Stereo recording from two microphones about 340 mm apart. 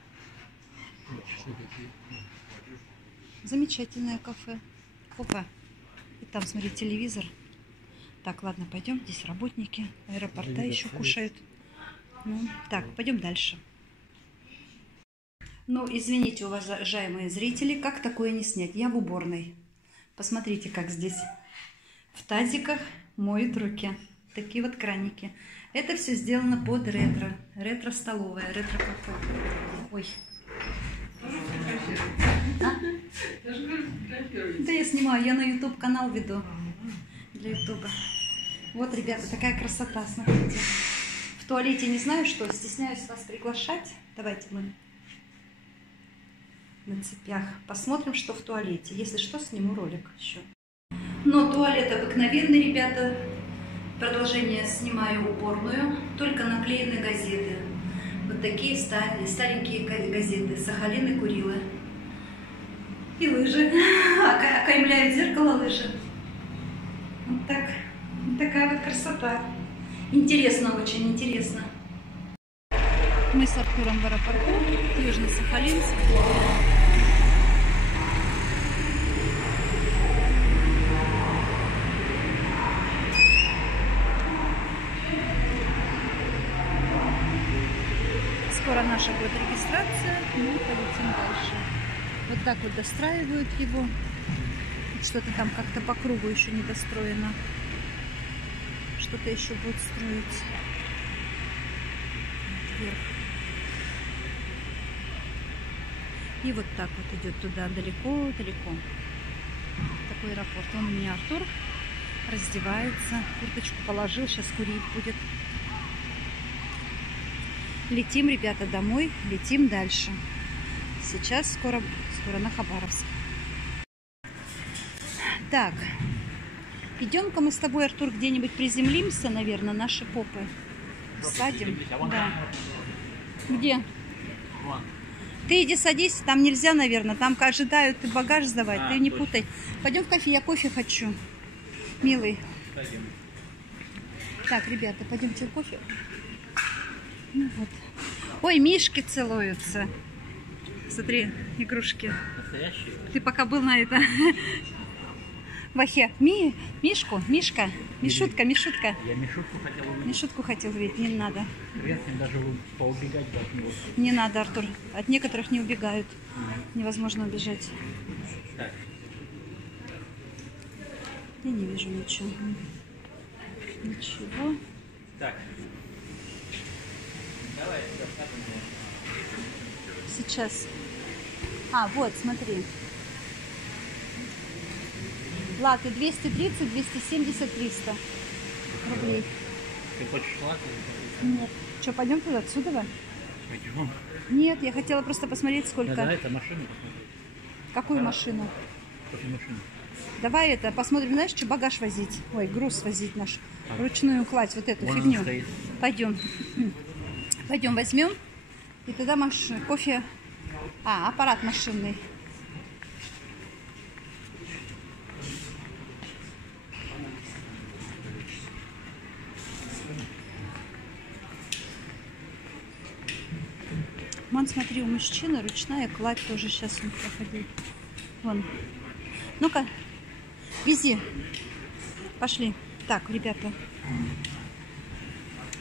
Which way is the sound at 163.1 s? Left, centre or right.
Left.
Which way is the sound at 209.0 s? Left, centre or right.
Centre.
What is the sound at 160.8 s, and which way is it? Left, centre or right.
A woman's voice, centre.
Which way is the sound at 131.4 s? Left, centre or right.
Centre.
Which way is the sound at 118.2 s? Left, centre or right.
Centre.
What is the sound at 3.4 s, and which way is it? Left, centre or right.
A woman's voice, right.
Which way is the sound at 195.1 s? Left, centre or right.
Right.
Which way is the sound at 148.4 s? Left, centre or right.
Centre.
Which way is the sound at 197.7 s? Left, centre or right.
Centre.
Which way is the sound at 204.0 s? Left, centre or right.
Centre.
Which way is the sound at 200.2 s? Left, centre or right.
Centre.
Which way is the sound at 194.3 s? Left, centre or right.
Centre.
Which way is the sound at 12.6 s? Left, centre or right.
Centre.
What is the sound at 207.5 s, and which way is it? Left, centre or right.
Speech, centre.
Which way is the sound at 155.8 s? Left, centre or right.
Centre.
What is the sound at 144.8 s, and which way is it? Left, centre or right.
Speech, right.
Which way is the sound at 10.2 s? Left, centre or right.
Centre.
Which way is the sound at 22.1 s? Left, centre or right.
Centre.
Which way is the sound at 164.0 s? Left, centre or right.
Centre.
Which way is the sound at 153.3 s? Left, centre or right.
Centre.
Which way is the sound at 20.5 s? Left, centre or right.
Right.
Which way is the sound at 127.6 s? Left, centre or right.
Centre.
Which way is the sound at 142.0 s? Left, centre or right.
Centre.